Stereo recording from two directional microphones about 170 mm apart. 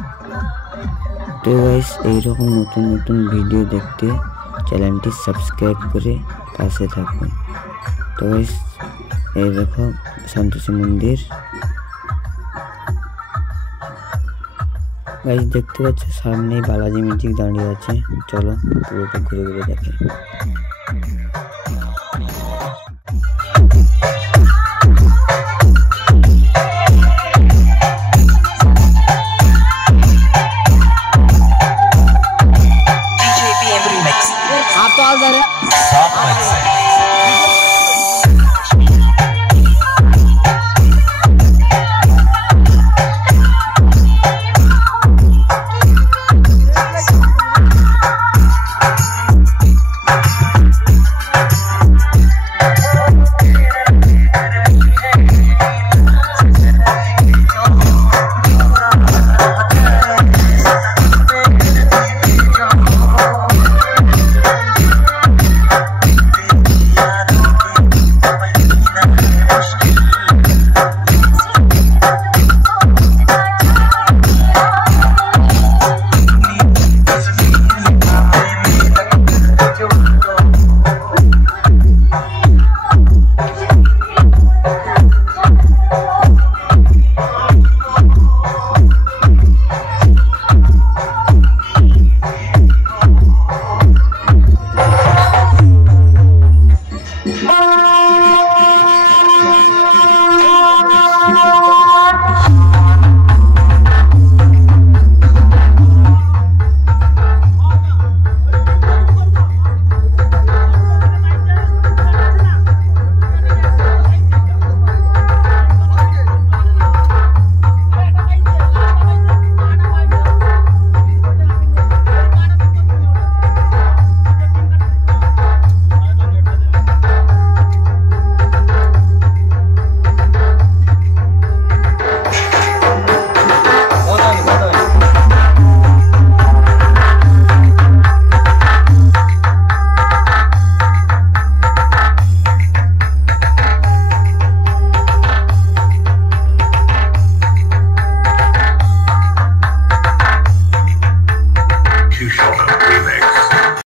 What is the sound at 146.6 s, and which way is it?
Music, 45° right (ahead or behind).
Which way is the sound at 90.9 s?
35° left (ahead or behind).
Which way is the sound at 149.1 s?
20° right (ahead or behind).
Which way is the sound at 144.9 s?
35° right (ahead or behind).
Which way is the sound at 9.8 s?
50° left (ahead or behind).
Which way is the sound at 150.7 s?
40° left (ahead or behind).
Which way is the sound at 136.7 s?
5° left (ahead or behind).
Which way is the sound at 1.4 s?
60° left (ahead or behind).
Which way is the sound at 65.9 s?
10° left (ahead or behind).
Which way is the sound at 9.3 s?
75° left (ahead or behind).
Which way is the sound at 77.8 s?
15° left (ahead or behind).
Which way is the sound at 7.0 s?
65° left (ahead or behind).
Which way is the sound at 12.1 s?
10° right (ahead or behind).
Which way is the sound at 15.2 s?
55° left (ahead or behind).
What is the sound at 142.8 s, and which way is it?
Music, 70° right (ahead or behind).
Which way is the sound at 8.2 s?
55° left (ahead or behind).